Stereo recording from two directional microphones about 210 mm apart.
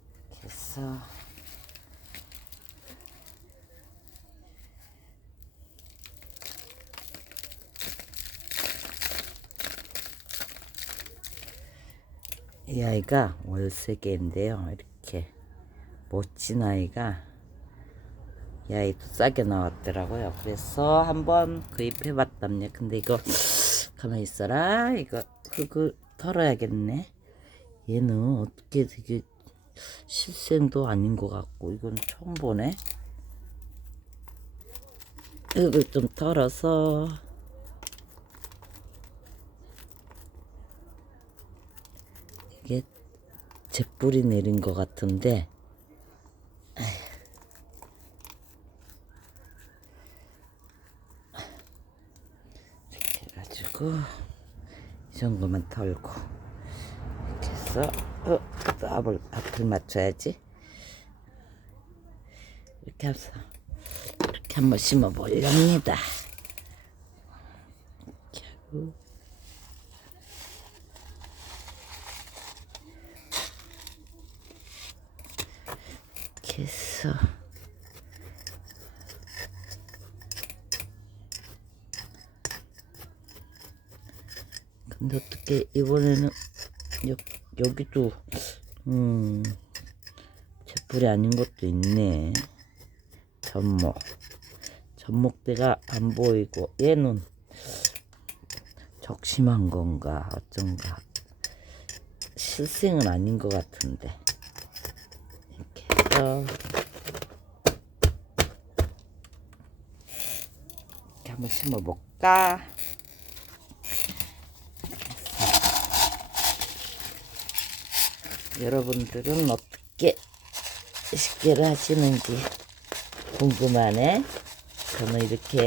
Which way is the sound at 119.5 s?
35° right (ahead or behind).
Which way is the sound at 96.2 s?
30° right (ahead or behind).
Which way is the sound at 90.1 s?
30° right (ahead or behind).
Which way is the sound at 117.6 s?
40° left (ahead or behind).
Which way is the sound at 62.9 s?
30° right (ahead or behind).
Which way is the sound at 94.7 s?
30° right (ahead or behind).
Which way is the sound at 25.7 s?
25° right (ahead or behind).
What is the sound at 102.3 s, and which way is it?
Speech, 35° right (ahead or behind).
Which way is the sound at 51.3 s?
20° right (ahead or behind).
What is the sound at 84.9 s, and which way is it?
Speech, 45° right (ahead or behind).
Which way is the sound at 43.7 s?
25° right (ahead or behind).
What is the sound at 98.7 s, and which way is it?
Speech, 15° right (ahead or behind).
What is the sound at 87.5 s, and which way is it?
Speech, 35° right (ahead or behind).